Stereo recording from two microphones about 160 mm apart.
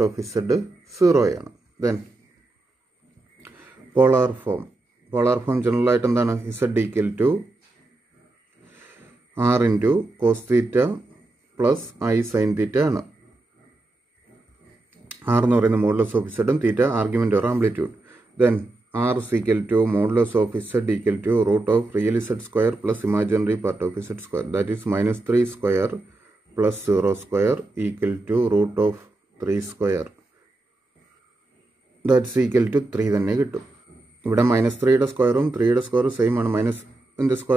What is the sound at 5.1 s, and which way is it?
A man's voice, 15° right (ahead or behind).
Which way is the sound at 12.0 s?
15° right (ahead or behind).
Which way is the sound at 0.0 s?
20° right (ahead or behind).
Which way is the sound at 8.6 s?
15° right (ahead or behind).